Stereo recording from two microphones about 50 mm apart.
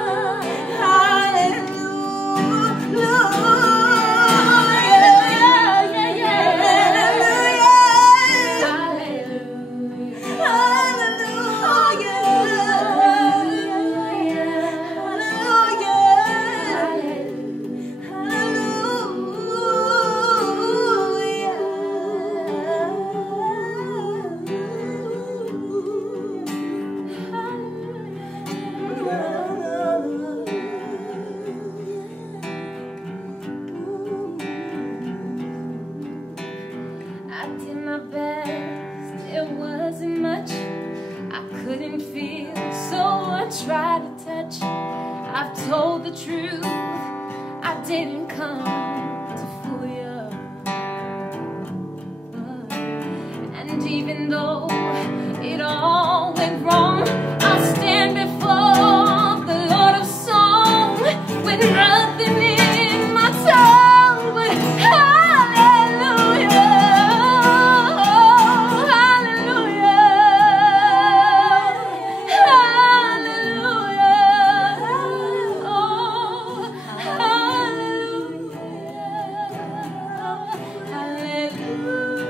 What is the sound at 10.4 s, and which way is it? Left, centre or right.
Music, left.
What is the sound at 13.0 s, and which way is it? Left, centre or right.
Music, centre.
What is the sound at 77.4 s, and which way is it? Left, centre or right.
Singing, centre.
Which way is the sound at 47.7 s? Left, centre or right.
Centre.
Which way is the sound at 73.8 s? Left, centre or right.
Centre.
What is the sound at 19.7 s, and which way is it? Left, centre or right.
Humming, left.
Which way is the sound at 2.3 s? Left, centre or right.
Centre.